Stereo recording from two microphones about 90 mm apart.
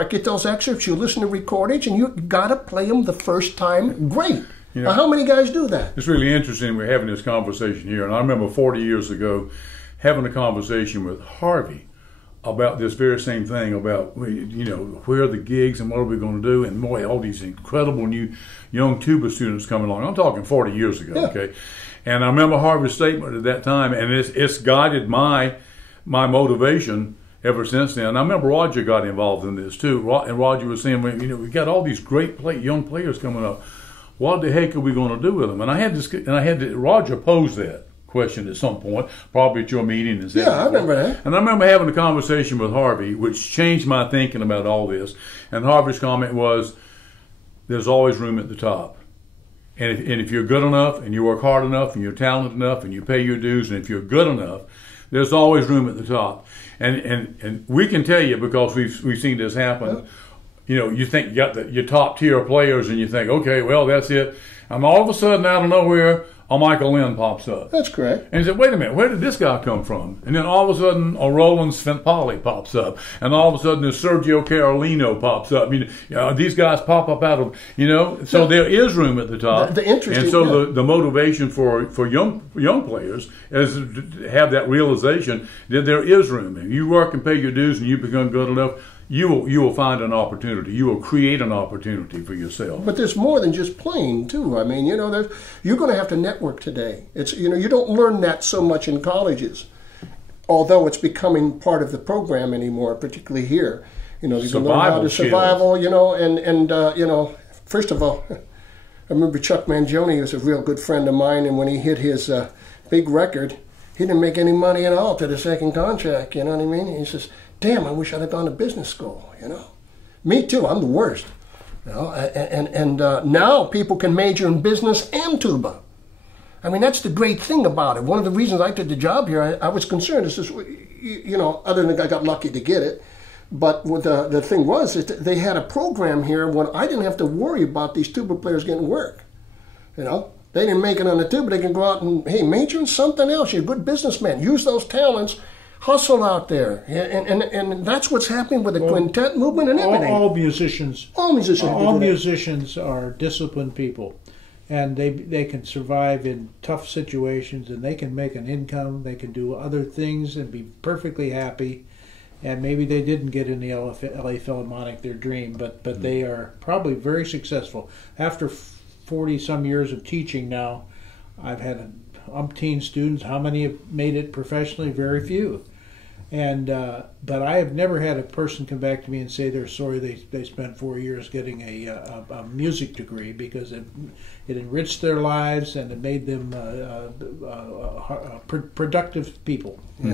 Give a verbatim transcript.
Get those excerpts, you listen to recordings, and you got to play them the first time great. You know, now, how many guys do that? It's really interesting we're having this conversation here. And I remember forty years ago having a conversation with Harvey about this very same thing, about, you know, where are the gigs and what are we going to do, and boy, all these incredible new young tuba students coming along. I'm talking forty years ago, yeah. okay? And I remember Harvey's statement at that time, and it's, it's guided my my motivation ever since then. And I remember Roger got involved in this too, and Roger was saying, you know, we got all these great play, young players coming up. What the heck are we going to do with them? And I had this, and I had to, Roger posed that question at some point, probably at your meeting. And yeah, I remember that. And I remember having a conversation with Harvey, which changed my thinking about all this. And Harvey's comment was, there's always room at the top. And if, and if you're good enough, and you work hard enough, and you're talented enough, and you pay your dues, and if you're good enough, there's always room at the top. And and and we can tell you, because we've we've seen this happen. Yeah. You know, you think you got the, your top tier players, and you think, okay, well, that's it. And all of a sudden, out of nowhere, a Michael Lynn pops up. That's correct. And you say, wait a minute, where did this guy come from? And then all of a sudden, a Roland Sventpali pops up. And all of a sudden, a Sergio Carolino pops up. I mean, you know, these guys pop up out of, you know, so yeah. there is room at the top. The, the interesting, and so yeah. the, the motivation for, for young young players is to have that realization that there is room. If you work and pay your dues and you become good enough, you will, you will find an opportunity. You will create an opportunity for yourself. But there's more than just playing, too. I mean, you know, there's, you're going to have to network today. It's, you know, you don't learn that so much in colleges, although it's becoming part of the program anymore, particularly here. You know, you can learn how to survival, you know, and, and uh, you know, first of all, I remember Chuck Mangione was a real good friend of mine, and when he hit his uh, big record, he didn't make any money at all to the second contract, you know what I mean? He says, damn, I wish I'd have gone to business school, you know. Me too, I'm the worst. You know, and and uh, now people can major in business and tuba. I mean, that's the great thing about it. One of the reasons I took the job here, I, I was concerned, is this, you know, other than I got lucky to get it, but what the, the thing was, is they had a program here when I didn't have to worry about these tuba players getting work, you know. They didn't make it on the tuba, they can go out and, hey, major in something else. You're a good businessman. Use those talents. Hustle out there, and, and and that's what's happening with the well, quintet movement and everything. All, all musicians, all musicians, all musicians are disciplined people, and they they can survive in tough situations, and they can make an income. They can do other things and be perfectly happy. And maybe they didn't get in the L A Philharmonic, their dream, but but mm-hmm. they are probably very successful. After forty some years of teaching now, I've had umpteen students. How many have made it professionally? Very few. And uh, but I have never had a person come back to me and say they're sorry they they spent four years getting a a, a music degree, because it it enriched their lives and it made them uh, uh, uh, uh, productive people. Yeah.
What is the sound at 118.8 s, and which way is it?
Speech, 25° right (ahead or behind).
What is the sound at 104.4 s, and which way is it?
Speech, 20° left (ahead or behind).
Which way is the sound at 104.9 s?
25° right (ahead or behind).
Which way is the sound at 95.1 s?
25° right (ahead or behind).